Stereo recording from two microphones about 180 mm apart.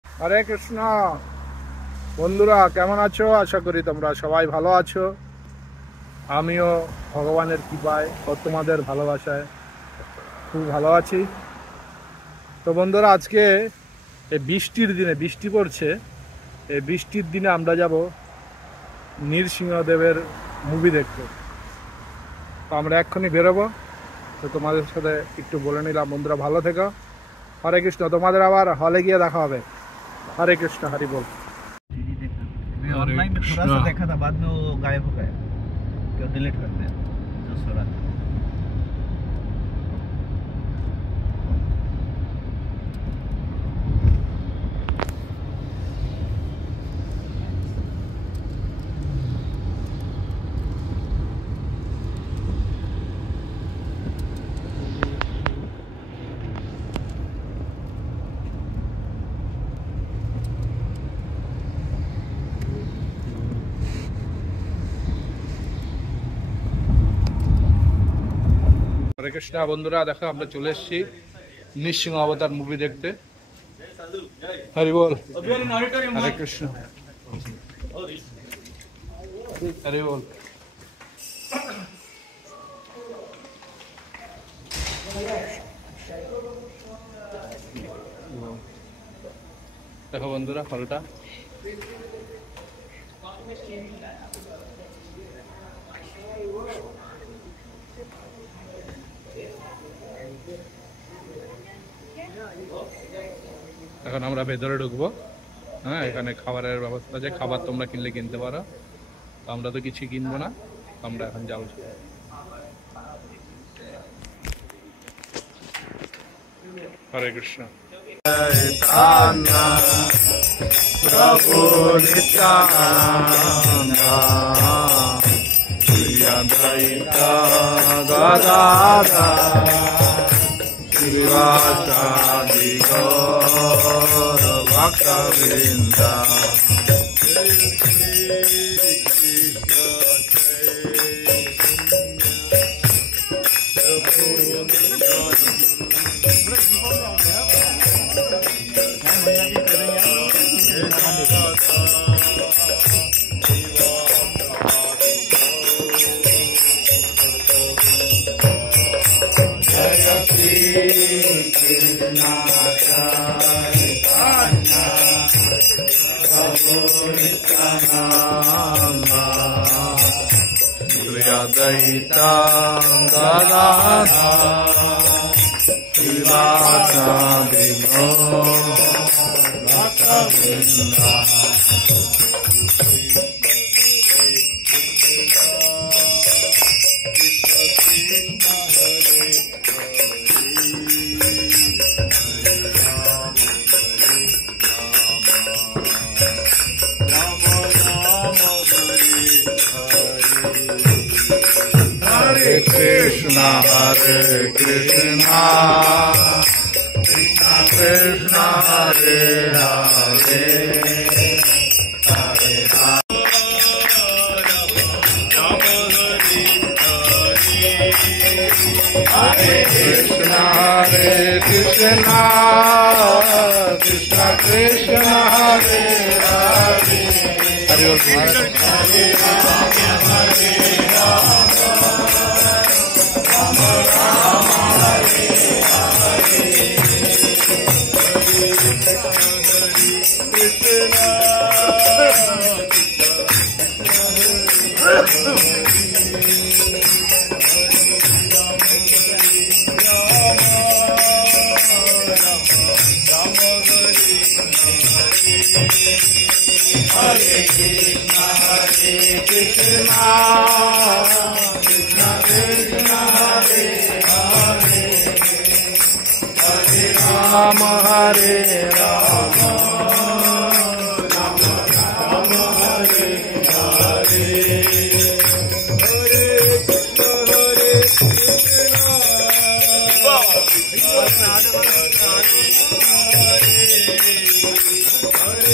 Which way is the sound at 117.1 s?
5° right (ahead or behind).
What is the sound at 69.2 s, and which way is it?
A man's voice, 10° right (ahead or behind).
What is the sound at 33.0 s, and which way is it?
Speech, 35° left (ahead or behind).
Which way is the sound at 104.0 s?
5° right (ahead or behind).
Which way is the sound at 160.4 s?
65° left (ahead or behind).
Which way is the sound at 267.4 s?
Centre (ahead or behind).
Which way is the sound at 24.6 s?
15° right (ahead or behind).